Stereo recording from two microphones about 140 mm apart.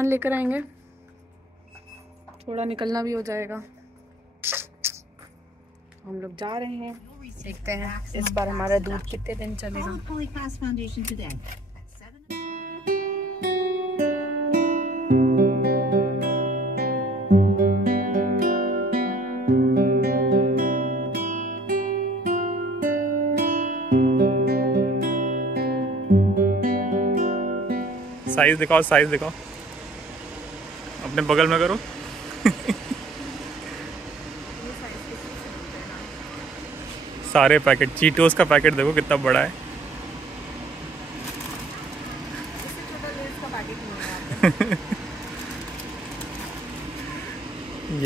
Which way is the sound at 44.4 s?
5° left (ahead or behind).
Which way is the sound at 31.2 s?
Centre (ahead or behind).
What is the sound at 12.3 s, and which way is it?
Guitar, 85° right.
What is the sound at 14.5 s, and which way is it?
Music, 80° right.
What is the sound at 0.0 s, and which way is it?
Speech, 15° right (ahead or behind).